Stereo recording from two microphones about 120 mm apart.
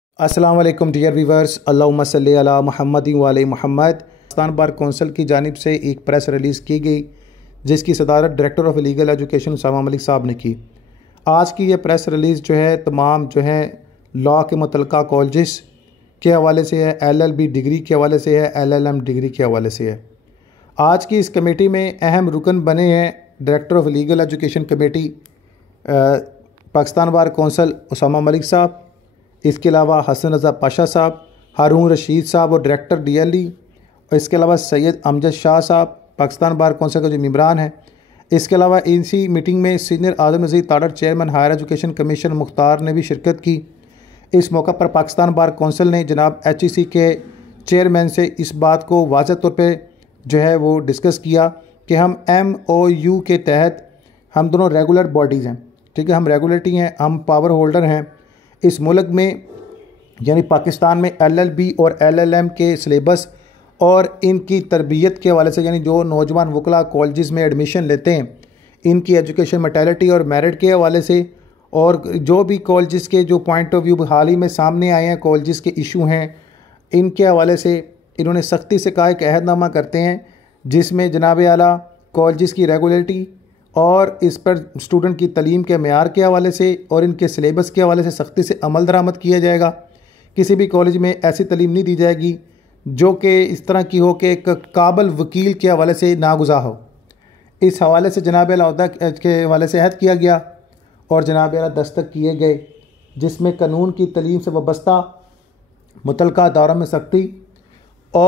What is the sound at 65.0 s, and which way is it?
Speech, 25° left (ahead or behind).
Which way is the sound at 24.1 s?
55° left (ahead or behind).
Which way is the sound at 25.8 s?
25° left (ahead or behind).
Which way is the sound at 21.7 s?
35° left (ahead or behind).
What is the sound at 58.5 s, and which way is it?
Speech, 25° left (ahead or behind).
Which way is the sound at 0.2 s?
45° left (ahead or behind).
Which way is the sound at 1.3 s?
30° left (ahead or behind).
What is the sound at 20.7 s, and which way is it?
Speech, 30° left (ahead or behind).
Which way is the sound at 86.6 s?
30° left (ahead or behind).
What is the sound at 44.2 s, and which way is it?
Speech, 30° left (ahead or behind).